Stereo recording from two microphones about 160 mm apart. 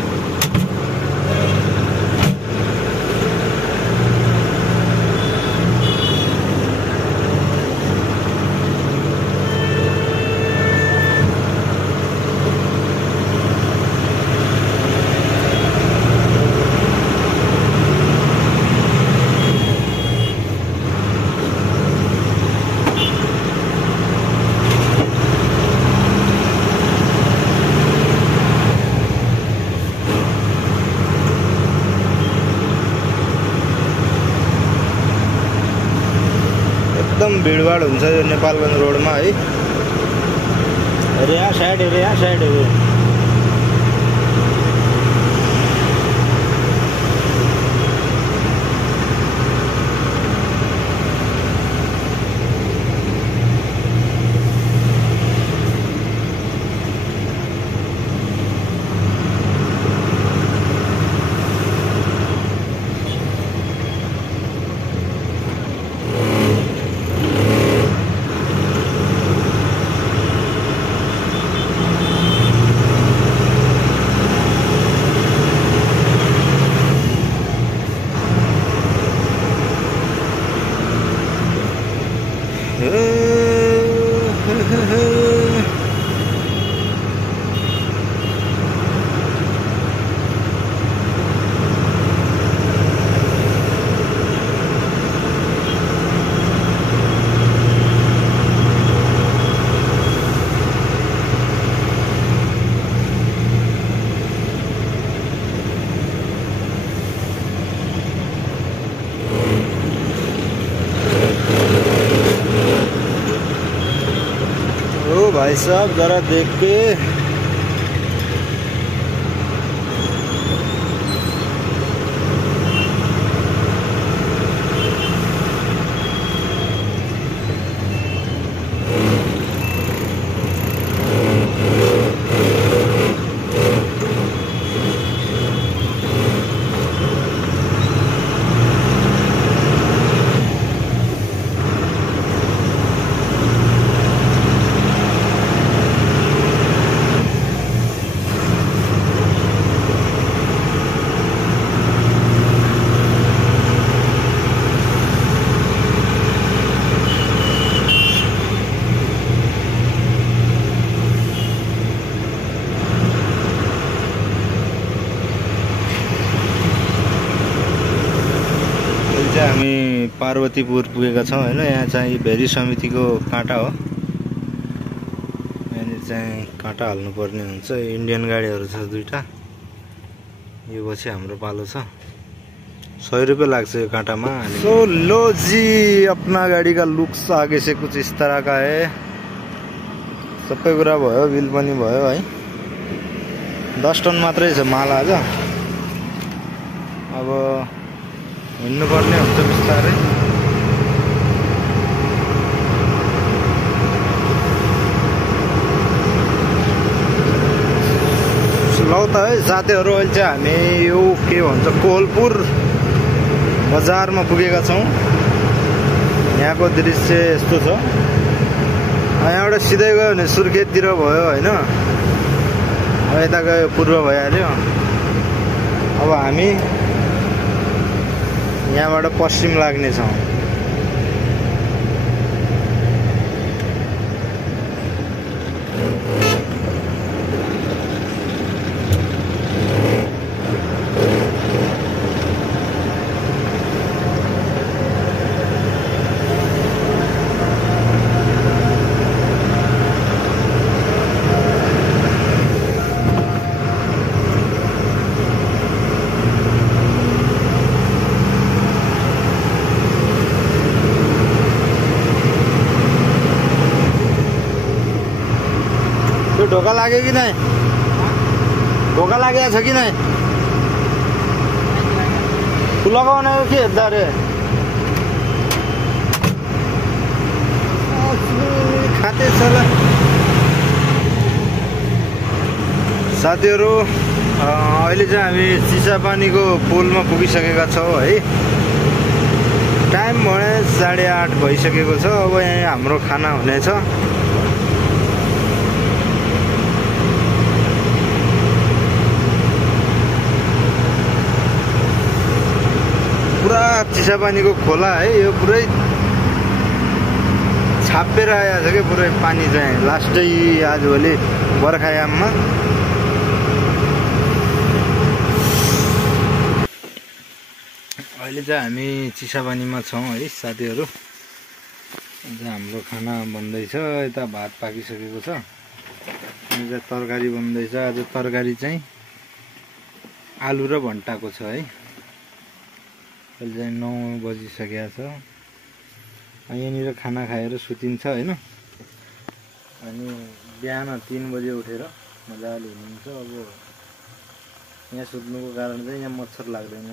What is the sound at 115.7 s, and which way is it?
Speech, 30° right (ahead or behind).